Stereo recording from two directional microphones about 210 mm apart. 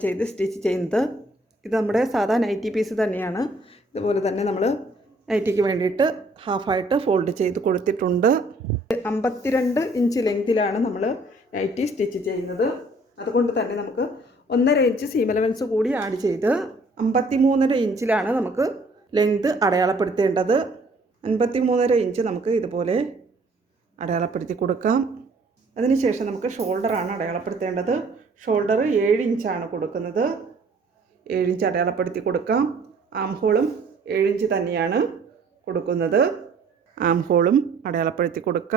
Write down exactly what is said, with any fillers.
ചെയ്ത് സ്റ്റിച്ച് ചെയ്യുന്നത്. ഇത് നമ്മുടെ സാധാ നൈറ്റി പീസ് തന്നെയാണ്. ഇതുപോലെ തന്നെ നമ്മൾ നൈറ്റിക്ക് വേണ്ടിയിട്ട് ഹാഫായിട്ട് ഫോൾഡ് ചെയ്ത് കൊടുത്തിട്ടുണ്ട്. അമ്പത്തിരണ്ട് ഇഞ്ച് ലെങ്തിലാണ് നമ്മൾ നൈറ്റി സ്റ്റിച്ച് ചെയ്യുന്നത്. അതുകൊണ്ട് തന്നെ നമുക്ക് ഒന്നര ഇഞ്ച് സീം അലവൻസ് കൂടി ആഡ് ചെയ്ത് അമ്പത്തി മൂന്നര ഇഞ്ചിലാണ് നമുക്ക് ലെങ്ത് അടയാളപ്പെടുത്തേണ്ടത്. അൻപത്തി മൂന്നര ഇഞ്ച് നമുക്ക് ഇതുപോലെ അടയാളപ്പെടുത്തി കൊടുക്കാം. അതിനുശേഷം നമുക്ക് ഷോൾഡറാണ് അടയാളപ്പെടുത്തേണ്ടത്. ഷോൾഡർ ഏഴ് ഇഞ്ചാണ് കൊടുക്കുന്നത്. ഏഴ് ഇഞ്ച് അടയാളപ്പെടുത്തി കൊടുക്കാം. ആം ഹോളും ഏഴ് ഇഞ്ച് തന്നെയാണ് കൊടുക്കുന്നത്. ആം ഹോളും അടയാളപ്പെടുത്തി കൊടുക്കാം.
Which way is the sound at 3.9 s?
30° left (ahead or behind).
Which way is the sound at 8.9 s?
10° left (ahead or behind).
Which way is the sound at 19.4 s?
15° right (ahead or behind).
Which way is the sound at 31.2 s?
45° right (ahead or behind).